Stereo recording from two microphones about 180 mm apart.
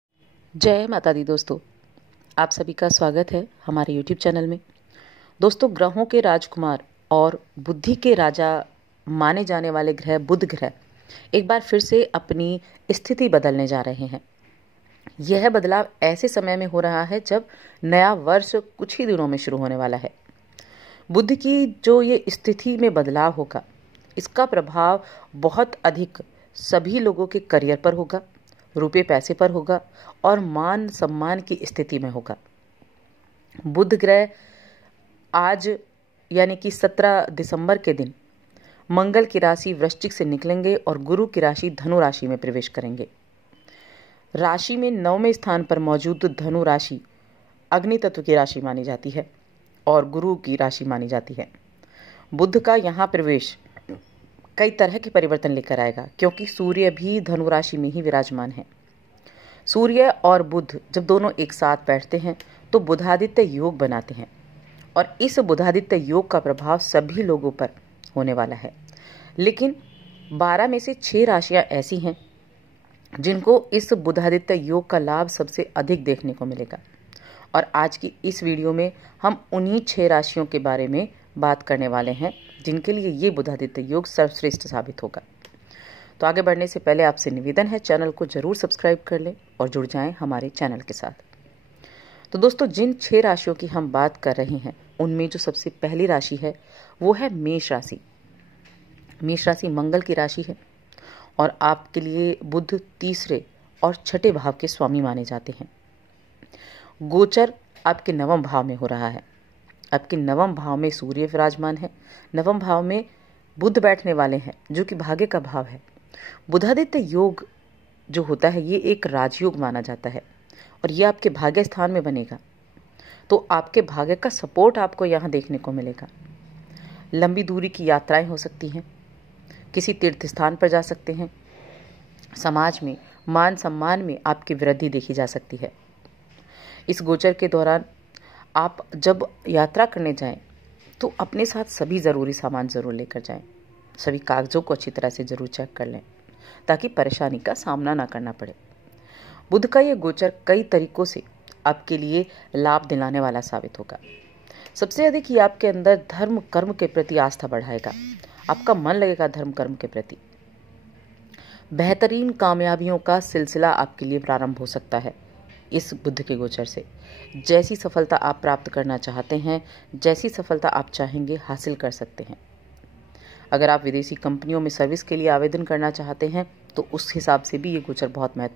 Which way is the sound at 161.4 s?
20° right (ahead or behind).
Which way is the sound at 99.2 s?
10° right (ahead or behind).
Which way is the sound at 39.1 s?
15° right (ahead or behind).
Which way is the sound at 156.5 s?
20° right (ahead or behind).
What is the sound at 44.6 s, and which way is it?
A woman's voice, 20° right (ahead or behind).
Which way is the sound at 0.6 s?
30° right (ahead or behind).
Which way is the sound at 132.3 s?
15° right (ahead or behind).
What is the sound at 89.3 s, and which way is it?
A woman's voice, 15° right (ahead or behind).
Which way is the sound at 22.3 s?
15° right (ahead or behind).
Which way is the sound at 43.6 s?
20° right (ahead or behind).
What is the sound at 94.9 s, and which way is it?
A woman's voice, 5° right (ahead or behind).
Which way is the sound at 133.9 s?
15° right (ahead or behind).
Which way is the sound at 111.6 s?
15° right (ahead or behind).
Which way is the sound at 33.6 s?
10° right (ahead or behind).